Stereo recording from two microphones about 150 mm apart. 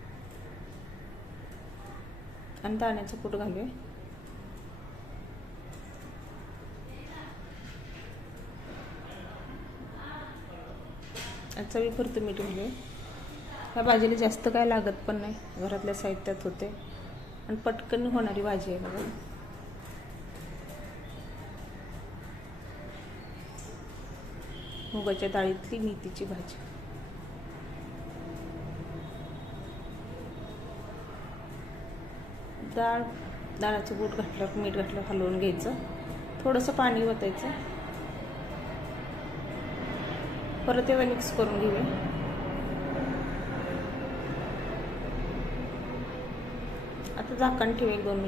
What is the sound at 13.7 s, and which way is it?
A woman's voice, 25° left (ahead or behind).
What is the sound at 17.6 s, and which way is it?
A woman's voice, 5° left (ahead or behind).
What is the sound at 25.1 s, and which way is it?
A woman's voice, centre (ahead or behind).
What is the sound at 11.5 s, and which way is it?
A woman's voice, 5° left (ahead or behind).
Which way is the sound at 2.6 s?
5° left (ahead or behind).